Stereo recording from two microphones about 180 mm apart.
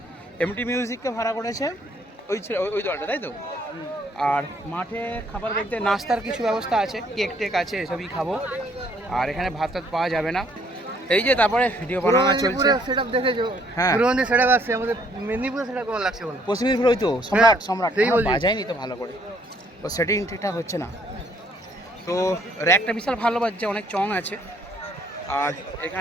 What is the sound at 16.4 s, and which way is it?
Speech, 25° left (ahead or behind).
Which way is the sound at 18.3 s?
25° left (ahead or behind).